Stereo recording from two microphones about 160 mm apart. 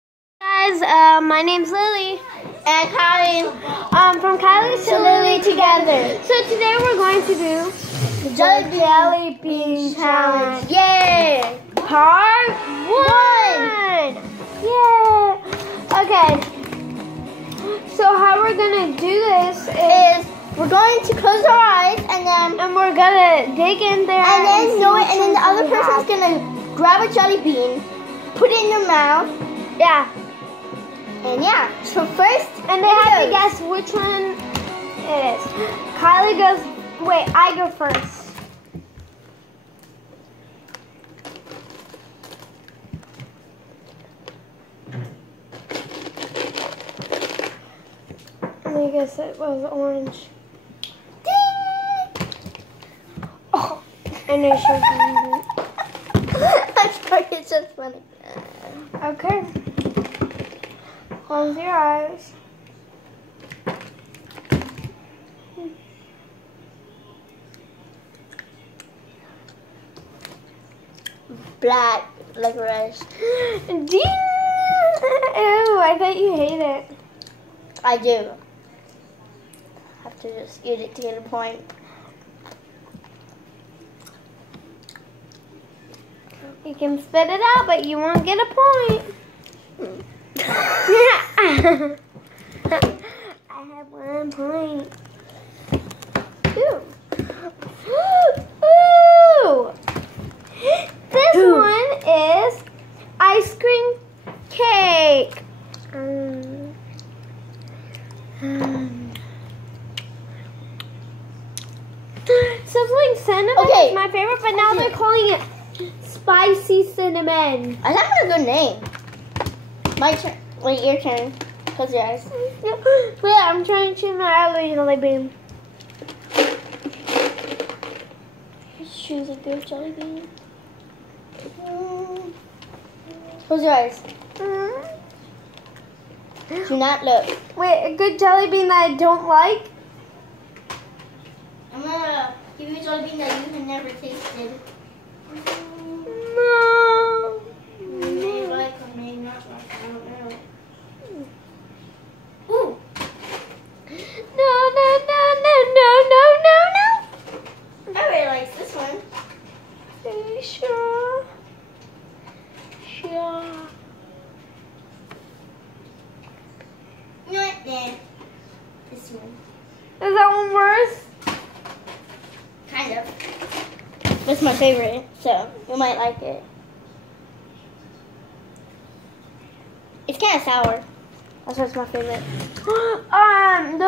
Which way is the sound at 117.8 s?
20° left (ahead or behind).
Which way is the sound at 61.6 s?
15° right (ahead or behind).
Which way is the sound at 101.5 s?
15° right (ahead or behind).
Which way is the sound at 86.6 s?
10° right (ahead or behind).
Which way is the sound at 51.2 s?
20° left (ahead or behind).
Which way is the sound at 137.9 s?
20° right (ahead or behind).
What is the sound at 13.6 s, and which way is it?
Babbling, 10° right (ahead or behind).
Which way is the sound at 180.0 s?
40° left (ahead or behind).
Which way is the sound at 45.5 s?
25° left (ahead or behind).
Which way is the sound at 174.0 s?
40° left (ahead or behind).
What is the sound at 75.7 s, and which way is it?
A woman's voice, 10° right (ahead or behind).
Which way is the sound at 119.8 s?
30° left (ahead or behind).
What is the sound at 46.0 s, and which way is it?
Crumpling, 30° left (ahead or behind).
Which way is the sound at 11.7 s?
15° right (ahead or behind).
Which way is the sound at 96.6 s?
20° right (ahead or behind).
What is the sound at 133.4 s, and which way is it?
A child's voice, 20° left (ahead or behind).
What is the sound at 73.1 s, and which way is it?
A woman's voice, 15° right (ahead or behind).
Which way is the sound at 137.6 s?
20° right (ahead or behind).